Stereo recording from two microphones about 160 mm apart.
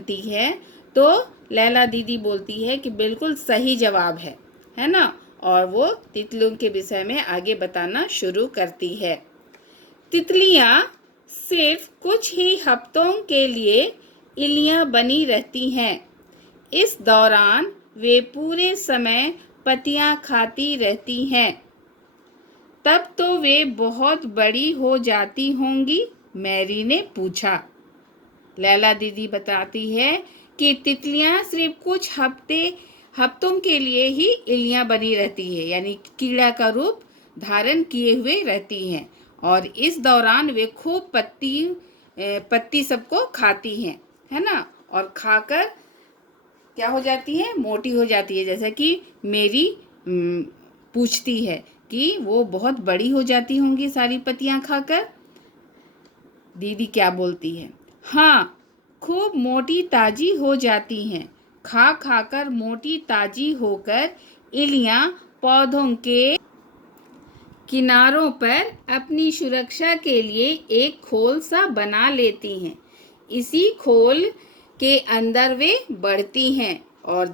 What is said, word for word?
होती है तो लैला दीदी बोलती है कि बिल्कुल सही जवाब है है ना, और वो तितलियों के विषय में आगे बताना शुरू करती है। तितलियाँ सिर्फ कुछ ही हफ्तों के लिए इल्लियाँ बनी रहती हैं। इस दौरान वे पूरे समय पत्तियाँ खाती रहती हैं। तब तो वे बहुत बड़ी हो जाती होंगी, मैरी ने पूछा। लैला दीदी बताती है कि तितलियाँ सिर्फ कुछ हफ्ते हफ्तों के लिए ही इल्लियाँ बनी रहती है, यानी कीड़ा का रूप धारण किए हुए रहती हैं, और इस दौरान वे खूब पत्ती पत्ती सबको खाती हैं, है ना, और खाकर क्या हो जाती है, मोटी हो जाती है। जैसा कि मेरी पूछती है कि वो बहुत बड़ी हो जाती होंगी सारी पत्तियां खाकर। दीदी क्या बोलती है, हाँ, खूब मोटी ताजी हो जाती हैं। खा खाकर मोटी ताजी होकर इल्लियाँ पौधों के किनारों पर अपनी सुरक्षा के लिए एक खोल सा बना लेती हैं। इसी खोल के अंदर वे बढ़ती हैं और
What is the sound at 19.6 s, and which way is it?
Speech, 50° left (ahead or behind).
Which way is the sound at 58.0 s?
55° left (ahead or behind).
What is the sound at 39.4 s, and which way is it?
A woman's voice, 65° left (ahead or behind).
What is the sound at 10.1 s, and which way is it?
A woman's voice, 50° left (ahead or behind).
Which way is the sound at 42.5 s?
65° left (ahead or behind).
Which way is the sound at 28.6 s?
60° left (ahead or behind).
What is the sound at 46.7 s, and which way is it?
A woman's voice, 50° left (ahead or behind).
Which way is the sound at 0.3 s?
50° left (ahead or behind).